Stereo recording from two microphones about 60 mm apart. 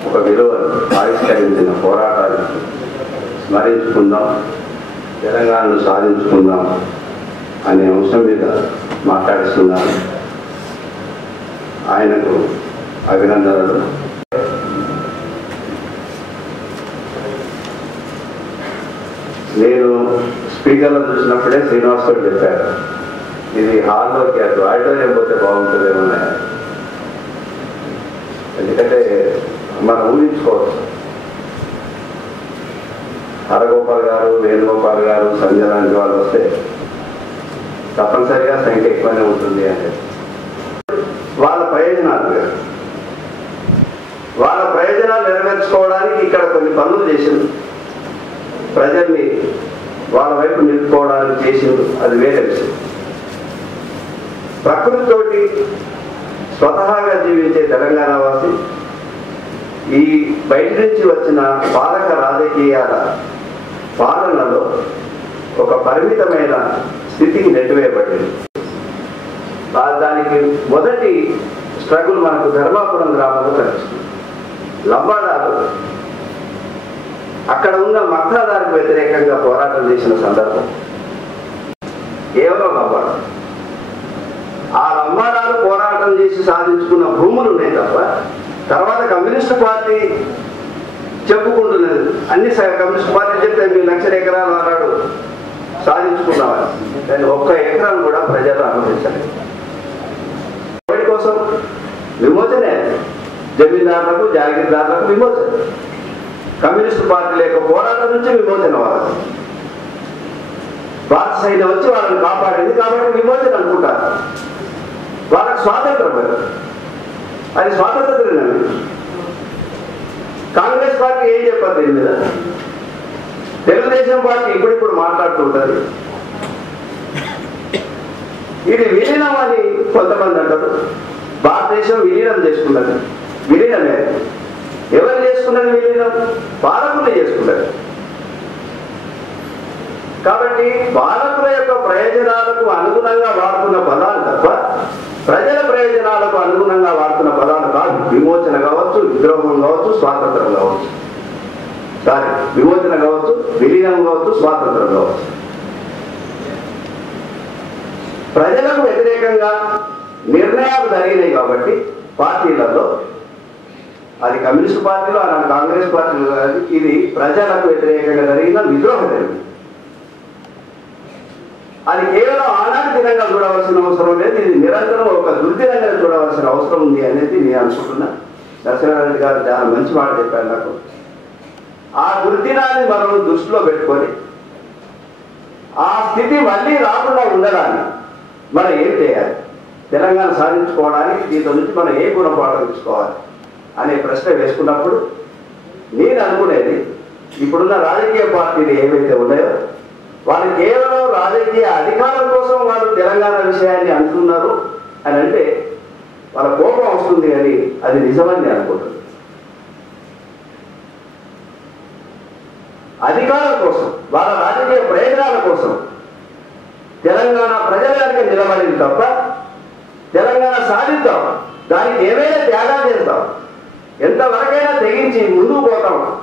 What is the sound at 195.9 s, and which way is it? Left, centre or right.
A man's voice, left.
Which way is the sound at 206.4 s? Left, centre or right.
Centre.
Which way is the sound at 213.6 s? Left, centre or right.
Centre.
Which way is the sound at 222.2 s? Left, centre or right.
Centre.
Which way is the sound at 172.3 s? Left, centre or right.
Centre.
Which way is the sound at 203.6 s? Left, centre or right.
Centre.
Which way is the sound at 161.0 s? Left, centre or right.
Centre.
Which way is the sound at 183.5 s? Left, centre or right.
Left.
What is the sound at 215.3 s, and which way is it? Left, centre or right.
A man's voice, centre.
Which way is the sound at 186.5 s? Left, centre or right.
Centre.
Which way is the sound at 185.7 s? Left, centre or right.
Left.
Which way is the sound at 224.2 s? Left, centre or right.
Centre.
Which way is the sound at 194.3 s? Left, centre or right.
Left.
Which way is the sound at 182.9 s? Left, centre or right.
Centre.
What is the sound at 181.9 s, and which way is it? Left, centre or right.
A man's voice, left.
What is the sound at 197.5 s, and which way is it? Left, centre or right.
A man's voice, centre.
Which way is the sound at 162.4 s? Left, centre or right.
Centre.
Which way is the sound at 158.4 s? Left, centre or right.
Centre.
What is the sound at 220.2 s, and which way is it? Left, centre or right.
A man's voice, centre.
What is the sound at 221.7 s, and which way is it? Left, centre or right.
Speech, left.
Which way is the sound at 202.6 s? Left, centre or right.
Left.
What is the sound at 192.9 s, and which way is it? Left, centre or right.
A man's voice, centre.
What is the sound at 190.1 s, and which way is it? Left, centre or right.
Speech, centre.